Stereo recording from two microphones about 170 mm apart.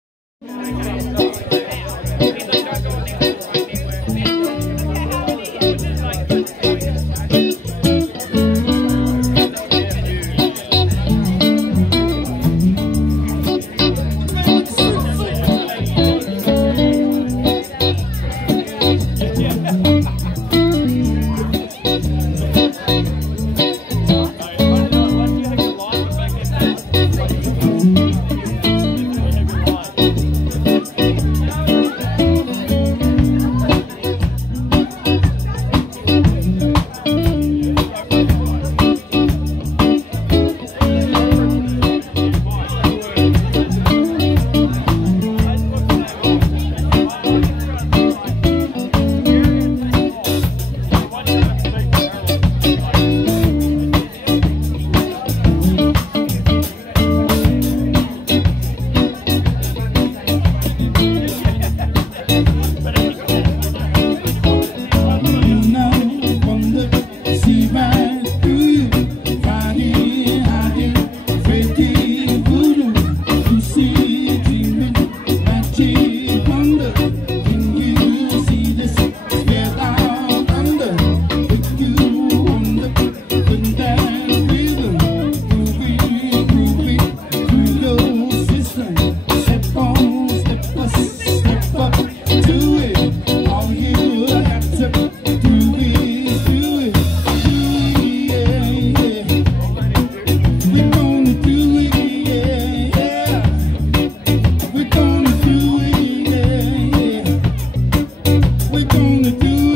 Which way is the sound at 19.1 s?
60° left (ahead or behind).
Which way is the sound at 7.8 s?
15° left (ahead or behind).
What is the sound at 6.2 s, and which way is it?
Music, 15° left (ahead or behind).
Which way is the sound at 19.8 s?
20° left (ahead or behind).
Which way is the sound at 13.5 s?
20° left (ahead or behind).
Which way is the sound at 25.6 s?
20° left (ahead or behind).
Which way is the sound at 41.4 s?
55° left (ahead or behind).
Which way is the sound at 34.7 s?
15° left (ahead or behind).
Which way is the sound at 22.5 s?
20° left (ahead or behind).